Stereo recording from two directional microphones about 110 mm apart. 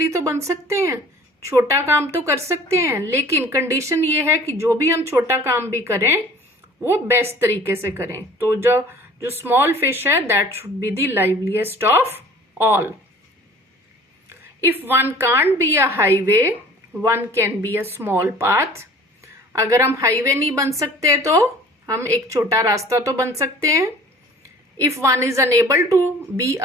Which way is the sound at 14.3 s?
20° right (ahead or behind).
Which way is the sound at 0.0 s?
25° right (ahead or behind).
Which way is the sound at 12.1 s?
20° right (ahead or behind).